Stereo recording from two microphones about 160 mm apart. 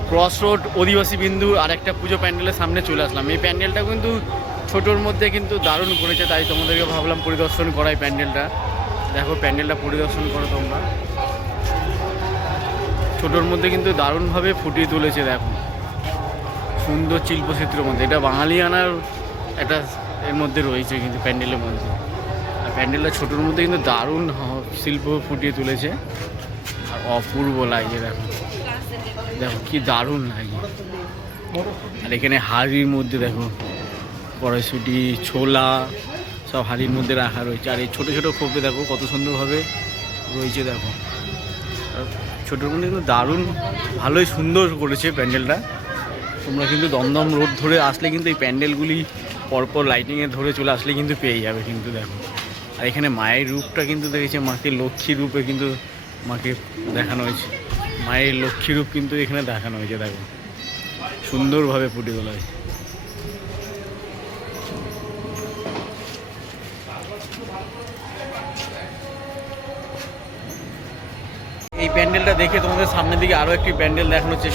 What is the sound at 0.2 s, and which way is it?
Speech, 5° left (ahead or behind).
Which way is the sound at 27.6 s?
15° left (ahead or behind).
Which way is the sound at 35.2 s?
5° left (ahead or behind).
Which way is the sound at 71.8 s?
5° left (ahead or behind).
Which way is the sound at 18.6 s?
10° left (ahead or behind).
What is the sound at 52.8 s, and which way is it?
Speech, 15° left (ahead or behind).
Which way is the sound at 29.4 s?
10° left (ahead or behind).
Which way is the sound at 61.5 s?
5° left (ahead or behind).